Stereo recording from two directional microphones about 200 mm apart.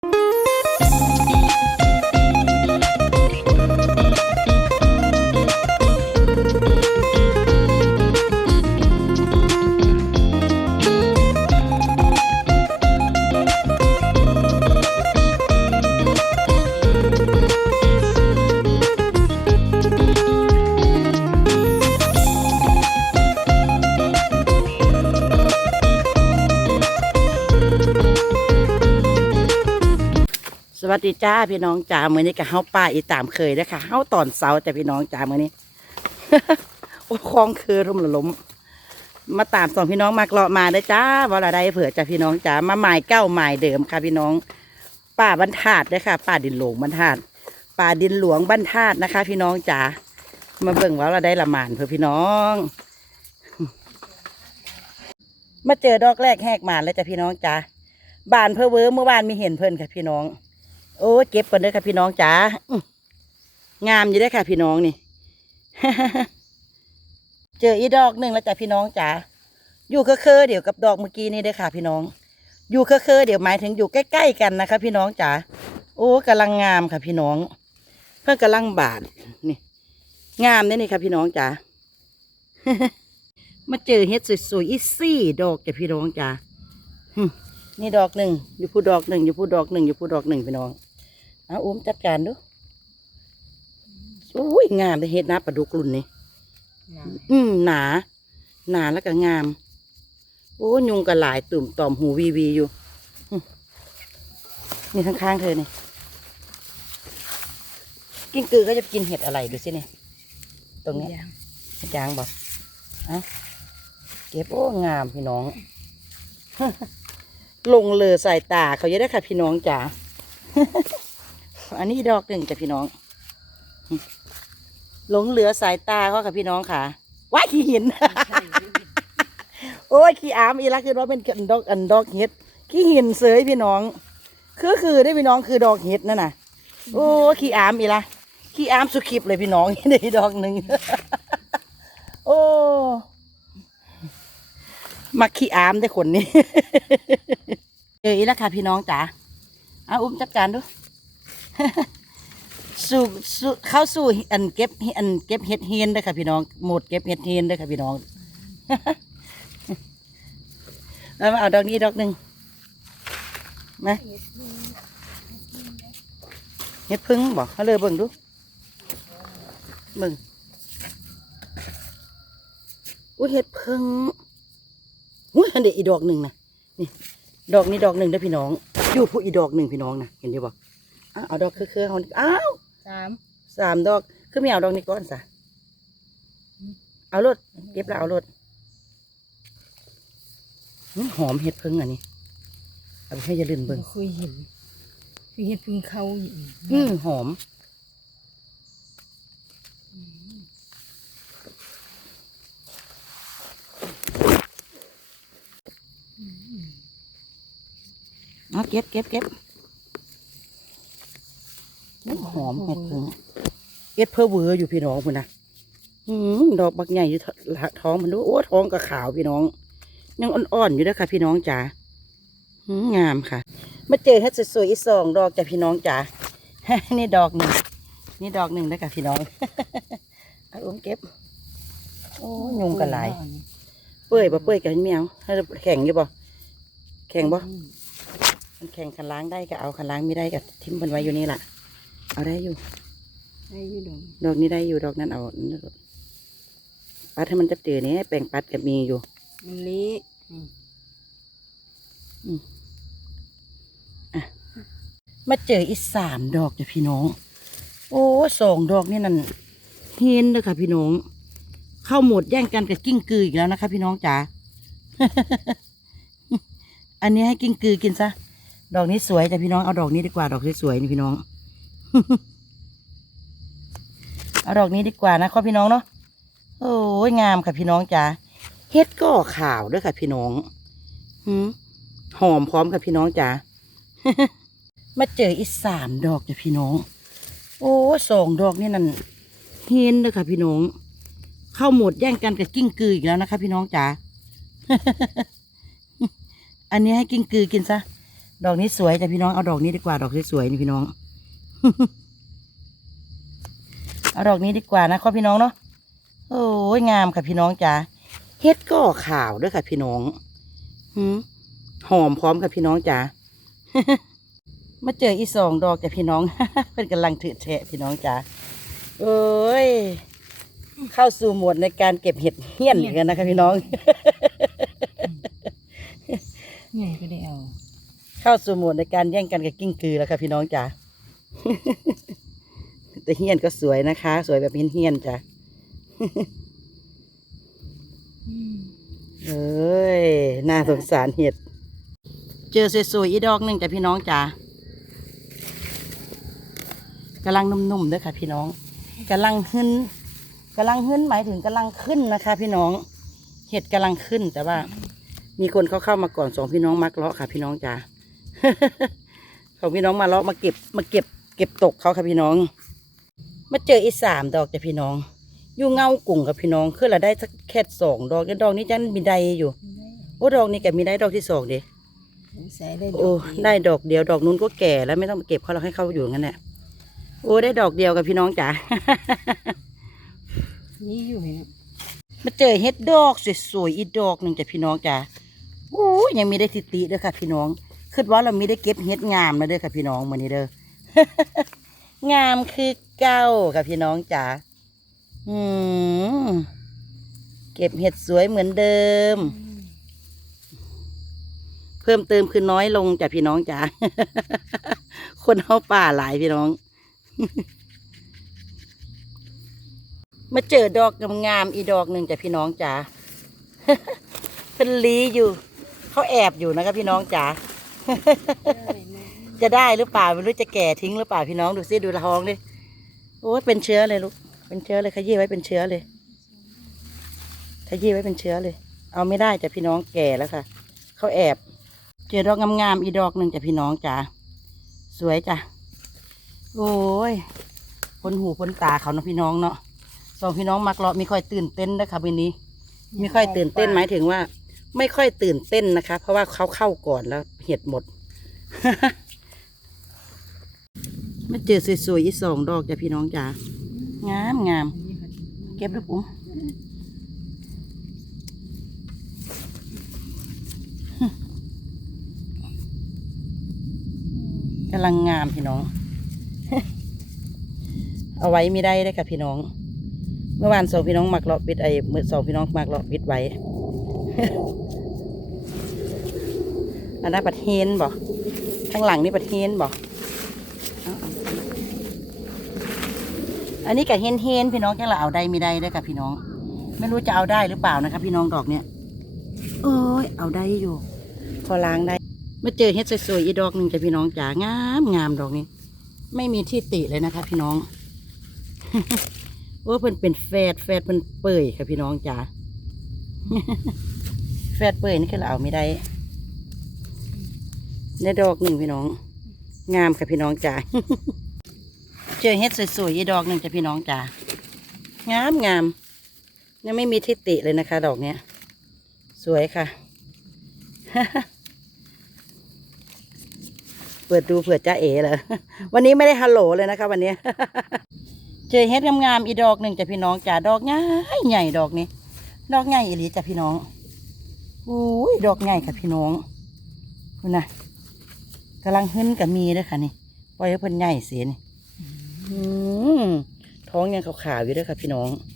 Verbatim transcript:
สวัสดีจ้าพี่น้องจ้ามื้อนี้ก็เฮาป้าอีตามเคยนะคะเฮาตอนเช้าแต่พี่น้องจ้ามื้อนี้ โอ้คลองคือร่มละล้มมาตามสองพี่น้องมาเกาะมาได้จ้าว่าอะไรเผื่อจ้าพี่น้องจ้ามาหมายเก้าหมายเดิมค่ะพี่น้องป่าบรรทัดเลยค่ะป่าดินหลวงบรรทัดป่าดินหลวงบรรทัดนะคะพี่น้องจ้ามาเบิ่งว่าเราได้ละหมานเผื่อพี่น้องมาเจอดอกแรกแหกหมานแล้วจ้าพี่น้องจ้าบานเพื่อเวอเมื่อวานมีเห็นเพิ่นค่ะพี่น้องโอ้เก็บกันด้วยค่ะพี่น้องจ๋างามอยู่ได้ค่ะพี่น้องนี่ เจออีดอกหนึ่งแล้วจ้ะพี่น้องจ๋าอยู่เคอๆเดี๋ยวกับดอกเมื่อกี้นี่ได้ค่ะพี่น้องอยู่เคอๆเดี๋ยวหมายถึงอยู่ใกล้ๆกันนะคะพี่น้องจ๋าโอ้กำลังงามค่ะพี่น้องเพิ่งกำลังบานนี่งามนี่นี่ค่ะพี่น้องจ๋า มาเจอเฮ็ดสวยๆอีซี่ดอกจ้ะพี่น้องจ๋านี่ดอกหนึ่งอยู่ผู้ดอกหนึ่งอยู่ผู้ดอกหนึ่งอยู่ผู้ดอกหนึ่งพี่น้องเอาอุ้มจัดการดูโอ้ยงามเลยเฮ็ดนะปลาดุกรุ่นนี้อืมหนาหนาแล้วก็งามโอ้ยุงกระหลายตุ่มต่อมหูวีวีอยู่นี่ข้างๆเธอนี่กิ้งกือก็จะกินเห็ดอะไรดูสิเนี่ยตรงนี้เห็ดยางบอกอ่ะเก็บโอ้งามพี่น้องลงเลอสายตาเขาจะได้ค่ะพี่น้องจ๋า อันนี้ดอกหนึ่งจ้ะพี่น้องหลงเหลือสายตาเขาค่ะพี่น้องค่ะว้ายขี้หิน โอ้ยขี้อามอีรักคือว่าเป็นดอกอันดอกเห็ดขี้หินเสยพี่น้องคือคือได้พี่น้องคือดอกเห็ดนั่นน่ะโอ้ขี้อามอีละขี้อามสุขิบเลยพี่น้องได้ดอกหนึ่ง โอ้มักขี้อามได้คนนี้ เอออีแล้วค่ะพี่น้องจ๋าเอาอุ้มจัดการดู สู่สู่เข้าสู่อันเก็บอันเก็บเห็ดเฮียนได้ค่ะพี่น้องหมดเก็บเห็ดเฮียนได้ค่ะพี่น้อง แล้วมาเอาดอกนี้ดอกหนึ่งนะเห็ดพึ่งบอกเขาเลยเบิ่งดูเบิ่งอุ้ยเห็ดพึ่งอุ้ยอันเด็กอีดอกหนึ่งนะนี่ดอกนี้ดอกหนึ่งได้พี่น้องอยู่ผู้อีดอกหนึ่งพี่น้องนะเห็นอยู่บอกเอาดอกคือคือเขาอ้าวสามสามดอกคือไม่เอาดอกนี้ก้อนสะเอารถเก็บแล้วเอารถหอมเห็ดพึ่งอันนี้เอาไปให้ยาลืนเบิ่งเคยเห็นคือเห็ดพึ่งเขาอืมหอมเอาเก็บเก็บเก็บหอมเห็ดพึ่งเอ็ดเพื่อเวอร์อยู่พี่น้องคุณนะดอกบักใหญ่อยู่ท้องมันดูโอ้ท้องกับขาวพี่น้องยังอ่อนๆอยู่ด้วยค่ะพี่น้องจ๋างามค่ะมาเจอเห็ดสวยๆอีสองดอกจากพี่น้องจ๋านี่ดอกหนึ่งนี่ดอกหนึ่งด้วยค่ะพี่น้องเอาอุ้มเก็บโอ้ยุงกระไรเปื่อยบ่เปื่อยกันแมวแข็งอยู่บ่แข็งบ่มันแข่งขันล้างได้ก็เอาขันล้างไม่ได้ก็ทิ้งมันไว้อยู่นี่แหละเอาได้อยู่ได้อยู่ดอกดอกนี้ได้อยู่ดอกนั้นเอาปัดให้มันจับเจอนี้แปลงปัดกับมีอยู่มันเละอ่ะมาเจออีกสามดอกจ้ะพี่น้องโอ้สองดอกนี่นั่นเห็นเลยค่ะพี่น้องเข้าหมดแย่งกันกับกิ้งกืออีกแล้วนะคะพี่น้องจ๋า อันนี้ให้กิ้งกือกินซะดอกนี้สวยแต่พี่น้องเอาดอกนี้ดีกว่าดอกสวยๆนี่พี่น้อง เอาดอกนี้ดีกว่านะครับพี่น้องเนาะโอ้ยงามค่ะพี่น้องจ๋าเฮ็ดก็ขาวด้วยค่ะพี่น้องหืมหอมพร้อมค่ะพี่น้องจ๋า มาเจออีกสามดอกจ้ะพี่น้องโอ้สองดอกนี่นั่นเห็นเลยค่ะพี่น้องเข้าหมดแย่งกันกับกิ้งกืออีกแล้วนะคะพี่น้องจ๋า อันนี้ให้กิ้งกือกินซะดอกนี้สวยจ้ะพี่น้องเอาดอกนี้ดีกว่าดอกสวยๆนี่พี่น้อง เอาดอกนี้ดีกว่านะครับพี่น้องเนาะโอ้ยงามค่ะพี่น้องจ๋าเฮ็ดก็ขาวด้วยค่ะพี่น้องหืมหอมพร้อมค่ะพี่น้องจ๋า มาเจออีสองดอกจ้ะพี่น้อง เป็นกำลังถือแฉะพี่น้องจ๋าโอ้ยเข้าสู่โหมดในการเก็บเห็ดเหี้ยนเหมือนกันนะคะพี่น้องใหญ่ก็ได้เอาเข้าสู่โหมดในการแย่งกันกับกิ้งกือแล้วค่ะพี่น้องจ๋าแต่เหี้ยนก็สวยนะคะสวยแบบเหี้ยนๆจ้ะเอ้ยน่าสงสารเห็ดเจอสวยๆอีดอกหนึ่งจ้ะพี่น้องจ๋ากำลังนุ่มๆด้วยค่ะพี่น้องกำลังขึ้นกำลังขึ้นหมายถึงกำลังขึ้นนะคะพี่น้องเห็ดกำลังขึ้นแต่ว่ามีคนเขาเข้ามาก่อนสองพี่น้องมักเลาะค่ะพี่น้องจ๋า สองพี่น้องมาเลาะมาเก็บมาเก็บเก็บตกเขาค่ะพี่น้องมาเจออีสามดอกจ้ะพี่น้องอยู่เงากุ่งกับพี่น้องคือเราได้สักแค่สองดอกดอกนี้จันมีได้อยู่โอ้ดอกนี้แกมีได้ดอกที่สองดิโอ้ได้ดอกเดียวดอกนู้นก็แก่แล้วไม่ต้องมาเก็บเขาเราให้เขาอยู่งั้นแหละโอ้ได้ดอกเดียวกับพี่น้องจ๋านี่อยู่ไหนมาเจอเฮ็ดดอกสวยๆอีดอกหนึ่งจ้ะพี่น้องจ๋าโอ้ยังมีได้ทิติด้วยค่ะพี่น้องคิดว่าเรามีได้เก็บเฮ็ดงามนะเด้อค่ะพี่น้องวันนี้เด้องามคือเก้าค่ะพี่น้องจ๋าอืมเก็บเห็ดสวยเหมือนเดิมเพิ่มเติมคือน้อยลงจ้ะพี่น้องจ๋า คนเข้าป่าหลายพี่น้อง มาเจอดอกงามๆอีดอกหนึ่งจ้ะพี่น้องจ๋า เป็นลีอยู่เขาแอบอยู่นะครับพี่น้องจ๋า จะได้หรือเปล่าไม่รู้จะแก่ทิ้งหรือเปล่าพี่น้องดูซิดูท้องดิโอ้ยเป็นเชื้อเลยลูกเป็นเชื้อเลยขยี้ไว้เป็นเชื้อเลยขยี้ไว้เป็นเชื้อเลยเอาไม่ได้จ้ะพี่น้องแก่แล้วค่ะเขาแอบเจอดอกงามๆอีดอกหนึ่งจ้ะพี่น้องจ๋าสวยจ้ะโอ้ยพ้นหูพ้นตาเขาเนาะพี่น้องเนาะสองพี่น้องมักเลาะไม่ค่อยตื่นเต้นนะคะวันนี้ไม่ค่อยตื่นเต้นหมายถึงว่าไม่ค่อยตื่นเต้นนะคะเพราะว่าเขาเข้าก่อนแล้วเห็ดหมด มาเจอสวยๆอีสองดอกจ้ะพี่น้องจ๋างามงามเก็บด้วยปุ๋มกำลังงามพี่น้อง เอาไว้ไม่ได้เลยค่ะพี่น้องเมื่อวานสองพี่น้องมักเลาะปิดไอ้เมื่อสองพี่น้องมักเลาะปิดไว้ อันนั้นปัดเฮนบ่ข้างหลังนี่ปัดเฮนบ่อันนี้กับเฮนเฮนพี่น้องแค่เราเอาได้ไม่ได้ด้วยค่ะพี่น้องไม่รู้จะเอาได้หรือเปล่านะครับพี่น้องดอกเนี้ยเอ้ยเอาได้อยู่พอล้างได้มาเจอเฮ็ดสวยๆอีดอกหนึ่งจ้ะพี่น้องจ๋างามงามดอกนี้ไม่มีที่ติเลยนะคะพี่น้อง โอ้เพิ่นเป็นแฝดแฝดเพิ่นเปื่อยค่ะพี่น้องจ๋า แฝดเปื่อยนี่คือเราเอาไม่ได้ในดอกหนึ่งพี่น้องงามค่ะพี่น้องจ๋า เจอเฮ็ดสวยๆอีดอกหนึ่งจ้ะพี่น้องจ๋างามงามยังไม่มีที่ติเลยนะคะดอกเนี้ยสวยค่ะ เปิดดูเผื่อจ้าเอ๋เลยวันนี้ไม่ได้ฮัลโหลเลยนะคะวันนี้ เจอเฮ็ดงามๆอีดอกหนึ่งจ้ะพี่น้องจ๋าดอกใหญ่ใหญ่ดอกนี้ดอกใหญ่อีหลีจ้ะพี่น้องโอ้ยดอกใหญ่ค่ะพี่น้องคุณนะกำลังหึ้นกับมีด้วยค่ะนี่ปล่อยให้เพิ่นใหญ่เสียนี่ท้องยังขาวๆอยู่ด้วยค่ะพี่น้อง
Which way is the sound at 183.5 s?
15° right (ahead or behind).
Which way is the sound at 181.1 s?
25° right (ahead or behind).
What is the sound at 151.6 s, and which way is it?
Speech, 5° right (ahead or behind).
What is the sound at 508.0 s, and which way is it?
Speech, centre (ahead or behind).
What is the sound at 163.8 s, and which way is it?
Speech, 10° right (ahead or behind).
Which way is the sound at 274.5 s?
5° right (ahead or behind).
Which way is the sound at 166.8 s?
Centre (ahead or behind).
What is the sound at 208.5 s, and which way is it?
Speech, 10° right (ahead or behind).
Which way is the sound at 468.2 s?
Centre (ahead or behind).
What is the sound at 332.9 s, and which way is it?
Speech, 5° left (ahead or behind).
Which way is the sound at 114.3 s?
5° right (ahead or behind).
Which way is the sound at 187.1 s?
10° right (ahead or behind).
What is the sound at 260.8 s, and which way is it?
Speech, 5° left (ahead or behind).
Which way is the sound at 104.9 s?
5° right (ahead or behind).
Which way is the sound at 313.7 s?
Centre (ahead or behind).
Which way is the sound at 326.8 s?
25° right (ahead or behind).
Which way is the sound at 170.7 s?
45° right (ahead or behind).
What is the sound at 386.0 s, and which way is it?
Speech, 15° left (ahead or behind).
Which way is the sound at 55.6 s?
10° left (ahead or behind).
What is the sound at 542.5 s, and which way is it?
Speech, 10° left (ahead or behind).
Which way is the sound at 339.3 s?
Centre (ahead or behind).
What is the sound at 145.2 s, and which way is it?
Speech, centre (ahead or behind).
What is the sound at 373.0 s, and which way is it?
Speech, 5° right (ahead or behind).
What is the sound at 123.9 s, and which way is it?
Walk, 20° right (ahead or behind).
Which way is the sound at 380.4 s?
5° left (ahead or behind).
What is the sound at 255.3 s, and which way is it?
Speech, 5° left (ahead or behind).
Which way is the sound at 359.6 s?
5° right (ahead or behind).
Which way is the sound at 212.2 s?
20° right (ahead or behind).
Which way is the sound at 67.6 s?
Centre (ahead or behind).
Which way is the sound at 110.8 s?
10° left (ahead or behind).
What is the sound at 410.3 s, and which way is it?
Speech, centre (ahead or behind).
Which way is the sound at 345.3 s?
50° right (ahead or behind).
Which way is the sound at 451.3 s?
Centre (ahead or behind).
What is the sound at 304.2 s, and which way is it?
Speech, 5° right (ahead or behind).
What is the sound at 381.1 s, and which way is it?
Cricket, 40° left (ahead or behind).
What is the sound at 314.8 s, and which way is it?
Speech, 5° left (ahead or behind).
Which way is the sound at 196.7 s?
5° right (ahead or behind).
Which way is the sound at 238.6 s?
5° right (ahead or behind).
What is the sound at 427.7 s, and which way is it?
Speech, 5° left (ahead or behind).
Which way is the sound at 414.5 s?
Centre (ahead or behind).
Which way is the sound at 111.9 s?
Centre (ahead or behind).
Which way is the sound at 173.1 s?
15° right (ahead or behind).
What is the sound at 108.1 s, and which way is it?
Cricket, 10° left (ahead or behind).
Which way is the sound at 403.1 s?
5° right (ahead or behind).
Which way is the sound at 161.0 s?
Centre (ahead or behind).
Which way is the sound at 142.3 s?
20° right (ahead or behind).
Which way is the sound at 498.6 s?
5° right (ahead or behind).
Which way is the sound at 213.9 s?
10° right (ahead or behind).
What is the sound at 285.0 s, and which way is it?
Speech, 5° left (ahead or behind).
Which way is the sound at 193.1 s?
10° right (ahead or behind).